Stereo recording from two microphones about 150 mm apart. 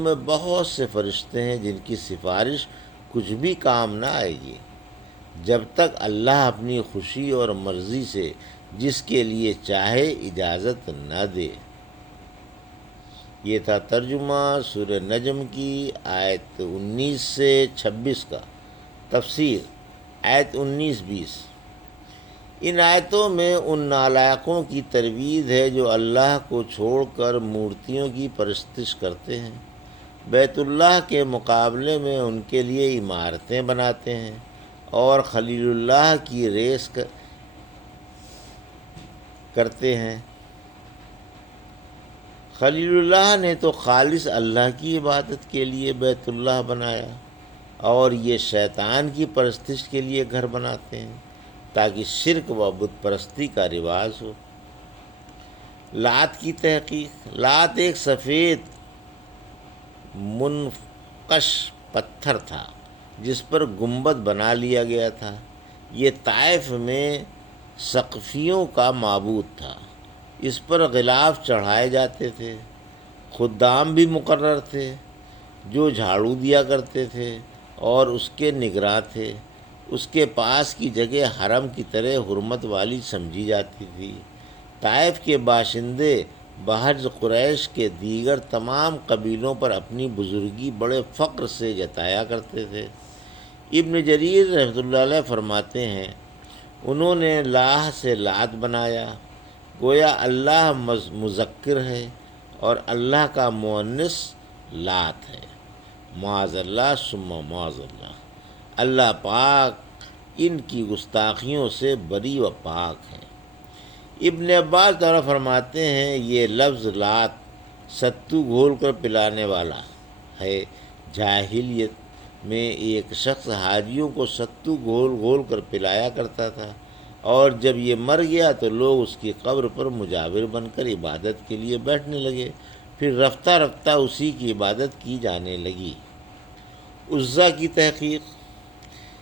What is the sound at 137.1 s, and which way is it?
A man's voice, 35° right (ahead or behind).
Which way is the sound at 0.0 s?
30° right (ahead or behind).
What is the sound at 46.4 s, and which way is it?
Speech, 30° right (ahead or behind).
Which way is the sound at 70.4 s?
30° right (ahead or behind).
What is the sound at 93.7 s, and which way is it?
A man's voice, 35° right (ahead or behind).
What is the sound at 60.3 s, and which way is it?
A man's voice, 35° right (ahead or behind).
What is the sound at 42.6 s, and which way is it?
A man's voice, 30° right (ahead or behind).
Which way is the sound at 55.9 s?
35° right (ahead or behind).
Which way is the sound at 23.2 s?
30° right (ahead or behind).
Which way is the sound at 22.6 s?
35° right (ahead or behind).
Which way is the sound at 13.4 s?
30° right (ahead or behind).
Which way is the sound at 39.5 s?
30° right (ahead or behind).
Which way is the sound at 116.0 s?
35° right (ahead or behind).